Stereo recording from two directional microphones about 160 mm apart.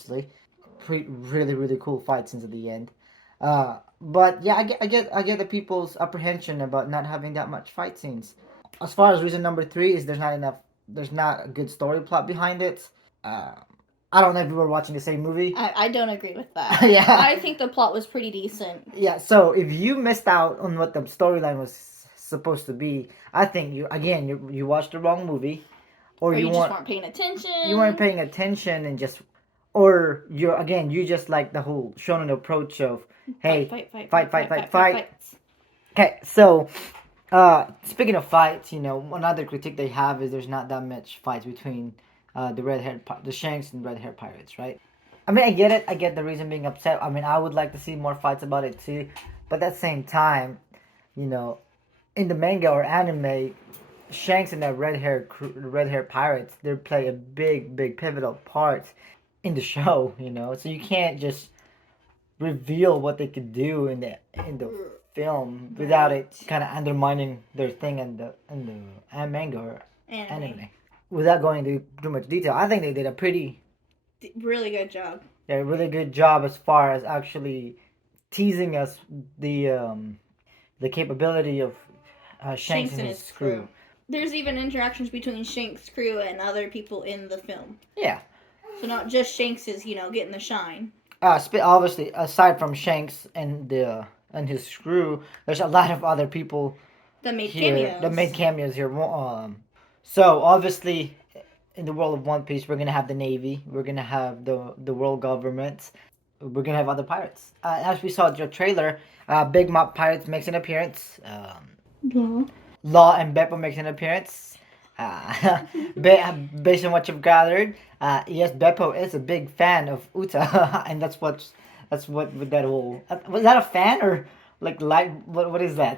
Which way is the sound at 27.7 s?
15° right (ahead or behind).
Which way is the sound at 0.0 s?
20° right (ahead or behind).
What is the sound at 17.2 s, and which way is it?
A woman's voice, 30° left (ahead or behind).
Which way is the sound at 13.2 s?
30° right (ahead or behind).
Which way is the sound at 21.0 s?
15° right (ahead or behind).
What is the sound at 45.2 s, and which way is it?
Speech, 15° right (ahead or behind).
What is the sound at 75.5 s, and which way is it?
Speech, 15° right (ahead or behind).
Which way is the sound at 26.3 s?
30° left (ahead or behind).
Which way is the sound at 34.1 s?
15° right (ahead or behind).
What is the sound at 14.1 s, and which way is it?
Speech, 25° right (ahead or behind).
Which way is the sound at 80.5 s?
15° right (ahead or behind).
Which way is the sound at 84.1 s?
45° left (ahead or behind).